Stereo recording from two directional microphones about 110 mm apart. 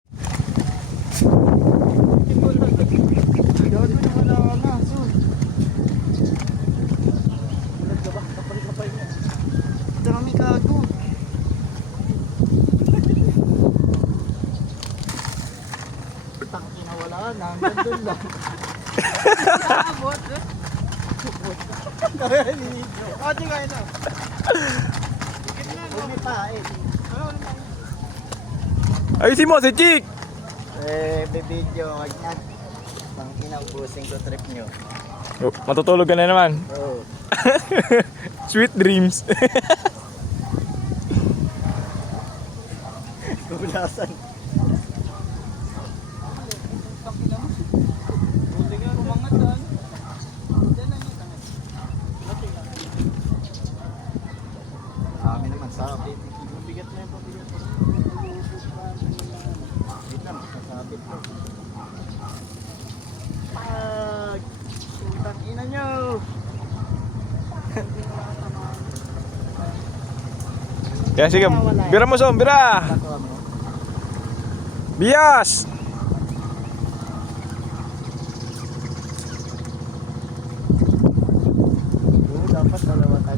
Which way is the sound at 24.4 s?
35° left (ahead or behind).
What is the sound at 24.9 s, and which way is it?
Horse, 10° right (ahead or behind).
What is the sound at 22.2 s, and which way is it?
Speech, 15° right (ahead or behind).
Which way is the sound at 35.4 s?
15° left (ahead or behind).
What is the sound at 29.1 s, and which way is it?
Speech, 20° left (ahead or behind).